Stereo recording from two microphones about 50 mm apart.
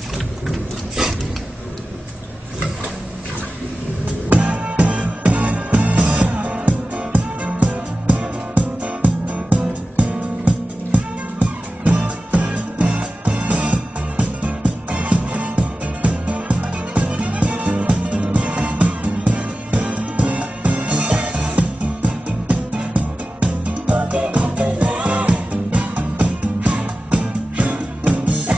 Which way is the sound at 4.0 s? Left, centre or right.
Right.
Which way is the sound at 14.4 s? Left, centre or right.
Right.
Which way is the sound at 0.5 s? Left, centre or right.
Centre.